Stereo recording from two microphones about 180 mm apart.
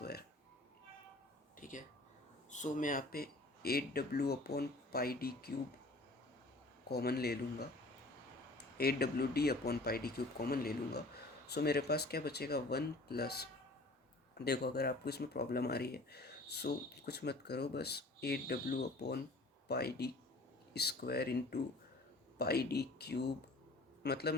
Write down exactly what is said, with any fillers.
Square, ठीक है। सो मैं यहाँ पे eight W upon pi D cube common ले लूँगा, eight W D upon pi D cube common ले लूँगा। सो मेरे पास क्या बचेगा, वन प्लस, देखो अगर आपको इसमें प्रॉब्लम आ रही है सो कुछ मत करो, बस eight W upon pi D square into pi D cube, मतलब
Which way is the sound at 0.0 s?
60° left (ahead or behind).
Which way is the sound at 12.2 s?
60° left (ahead or behind).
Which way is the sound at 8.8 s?
60° left (ahead or behind).